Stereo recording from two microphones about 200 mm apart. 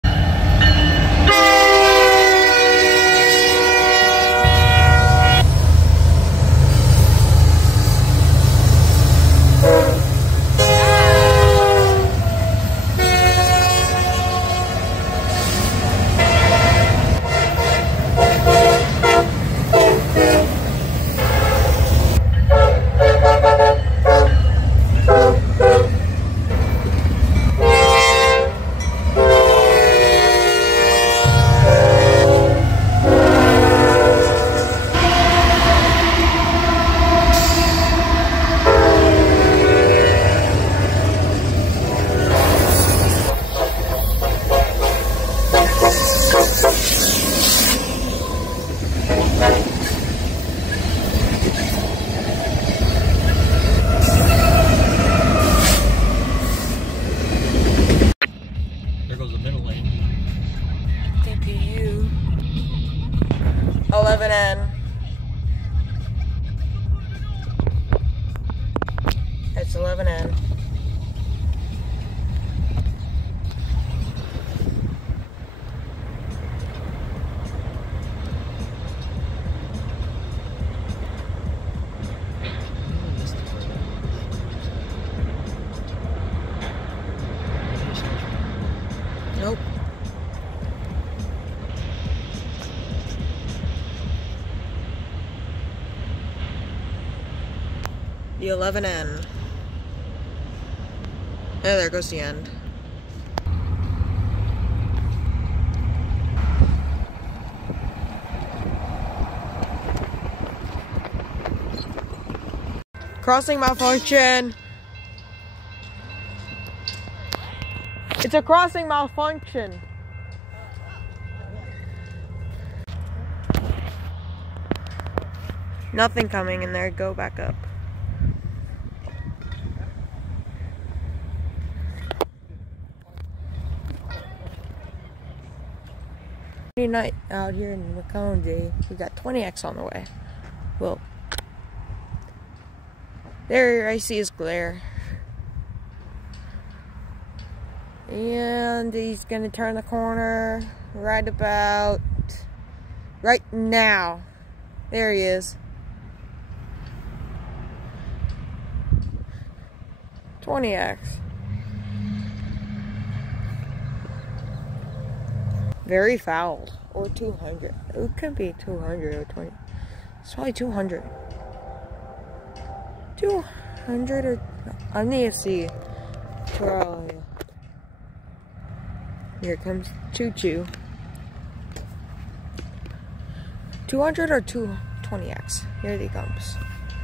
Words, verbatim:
eleven N. It's eleven N. Nope. The eleven N. Oh, there goes the end. Crossing malfunction. It's a crossing malfunction. Nothing coming in there. Go back up. Night out here in Macondi. We got twenty X on the way. Well, there I see his glare. And he's gonna turn the corner right about right now. There he is. twenty X. Very foul. Or two hundred. It could be two hundred or twenty. It's probably two hundred. two hundred or... I'm the F C. Here comes Choo Choo. two hundred or two twenty X. Here he comes.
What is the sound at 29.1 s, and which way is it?
Train, 25° left (ahead or behind).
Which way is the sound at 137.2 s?
20° right (ahead or behind).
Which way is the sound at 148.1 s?
20° right (ahead or behind).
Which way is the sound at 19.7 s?
25° right (ahead or behind).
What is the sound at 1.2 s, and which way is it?
Train, centre (ahead or behind).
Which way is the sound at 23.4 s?
5° left (ahead or behind).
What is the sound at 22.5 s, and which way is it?
Vehicle, 5° left (ahead or behind).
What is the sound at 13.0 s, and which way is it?
Vehicle, 55° left (ahead or behind).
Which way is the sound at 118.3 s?
5° right (ahead or behind).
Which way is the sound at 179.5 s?
20° left (ahead or behind).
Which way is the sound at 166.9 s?
30° right (ahead or behind).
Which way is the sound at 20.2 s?
45° right (ahead or behind).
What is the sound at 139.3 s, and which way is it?
Speech, centre (ahead or behind).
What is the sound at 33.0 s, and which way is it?
Train, centre (ahead or behind).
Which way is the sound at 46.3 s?
15° left (ahead or behind).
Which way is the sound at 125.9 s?
10° left (ahead or behind).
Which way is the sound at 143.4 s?
5° right (ahead or behind).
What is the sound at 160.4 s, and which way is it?
Speech, 10° left (ahead or behind).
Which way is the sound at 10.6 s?
15° right (ahead or behind).